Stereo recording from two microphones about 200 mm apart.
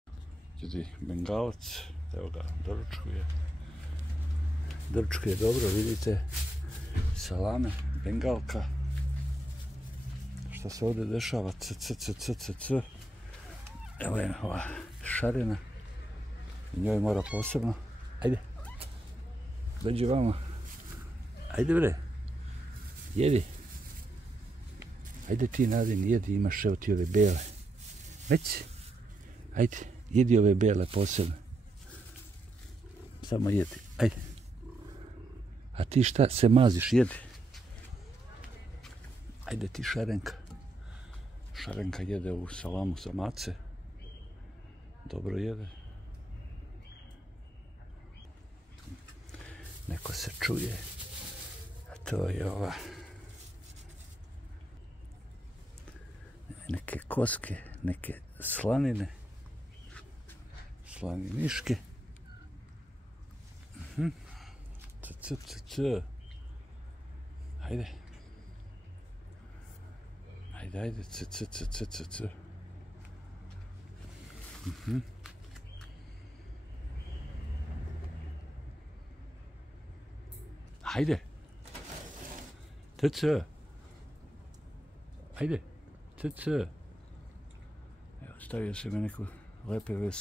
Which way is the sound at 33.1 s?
20° left (ahead or behind).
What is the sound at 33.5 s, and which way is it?
Speech, 10° left (ahead or behind).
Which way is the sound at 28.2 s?
50° right (ahead or behind).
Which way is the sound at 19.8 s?
30° right (ahead or behind).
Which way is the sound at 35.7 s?
30° right (ahead or behind).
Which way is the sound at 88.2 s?
10° left (ahead or behind).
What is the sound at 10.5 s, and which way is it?
Speech, 15° right (ahead or behind).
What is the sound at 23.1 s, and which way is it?
Speech, 35° right (ahead or behind).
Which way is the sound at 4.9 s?
5° left (ahead or behind).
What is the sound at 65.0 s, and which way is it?
Speech, 10° right (ahead or behind).